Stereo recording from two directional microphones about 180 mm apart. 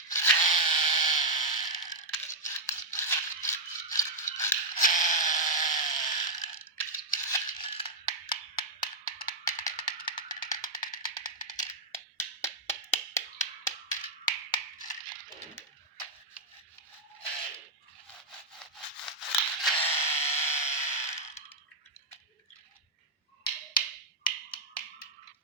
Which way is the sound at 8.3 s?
25° left (ahead or behind).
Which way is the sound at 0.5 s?
45° left (ahead or behind).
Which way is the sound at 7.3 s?
15° left (ahead or behind).